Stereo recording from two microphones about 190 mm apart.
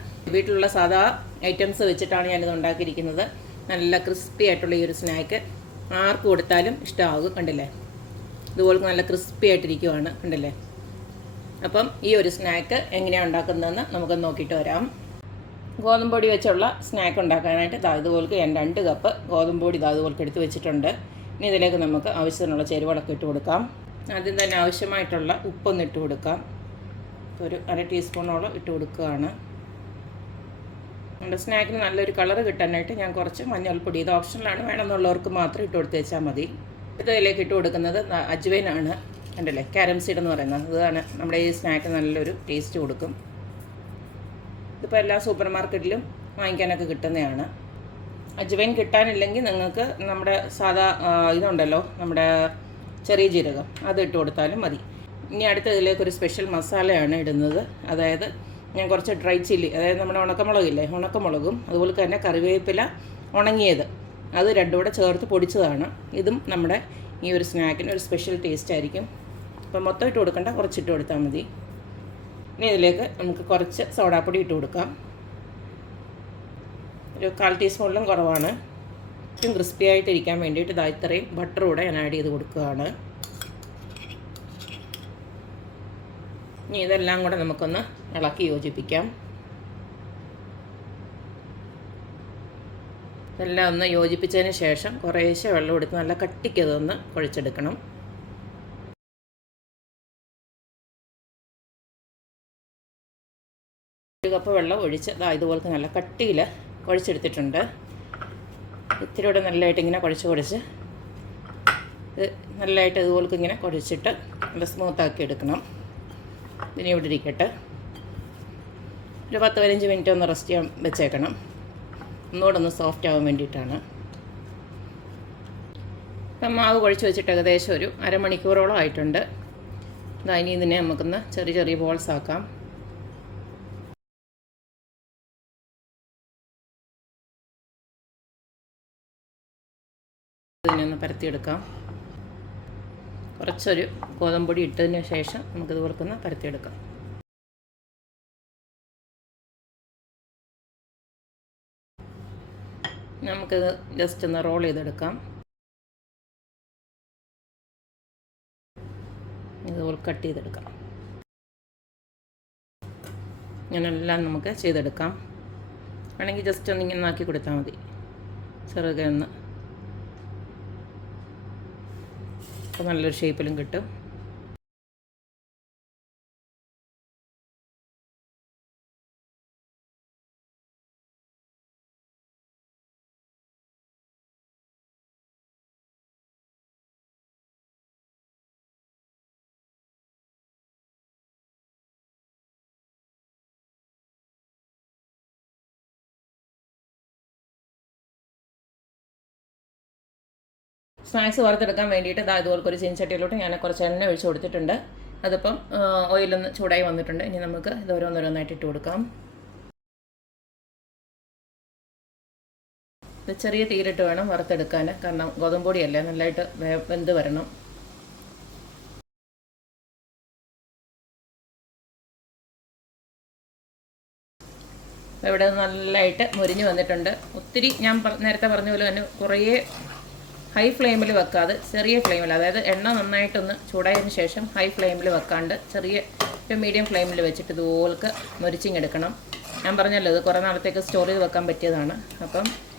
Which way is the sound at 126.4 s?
55° left (ahead or behind).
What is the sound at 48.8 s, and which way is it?
Speech, 50° left (ahead or behind).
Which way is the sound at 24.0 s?
55° left (ahead or behind).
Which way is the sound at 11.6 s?
55° left (ahead or behind).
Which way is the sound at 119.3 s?
50° left (ahead or behind).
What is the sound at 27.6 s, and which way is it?
A woman's voice, 55° left (ahead or behind).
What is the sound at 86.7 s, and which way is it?
A woman's voice, 55° left (ahead or behind).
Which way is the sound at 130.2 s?
60° left (ahead or behind).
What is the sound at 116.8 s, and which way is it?
A woman's voice, 55° left (ahead or behind).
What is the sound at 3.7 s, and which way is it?
A woman's voice, 55° left (ahead or behind).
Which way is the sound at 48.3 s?
30° left (ahead or behind).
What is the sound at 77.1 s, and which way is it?
A woman's voice, 50° left (ahead or behind).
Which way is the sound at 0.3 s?
50° left (ahead or behind).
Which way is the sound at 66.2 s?
50° left (ahead or behind).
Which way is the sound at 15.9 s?
25° left (ahead or behind).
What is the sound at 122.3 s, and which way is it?
A woman's voice, 50° left (ahead or behind).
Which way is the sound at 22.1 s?
40° left (ahead or behind).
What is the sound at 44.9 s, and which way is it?
Speech, 50° left (ahead or behind).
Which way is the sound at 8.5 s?
55° left (ahead or behind).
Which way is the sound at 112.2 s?
55° left (ahead or behind).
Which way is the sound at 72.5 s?
55° left (ahead or behind).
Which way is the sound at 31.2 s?
55° left (ahead or behind).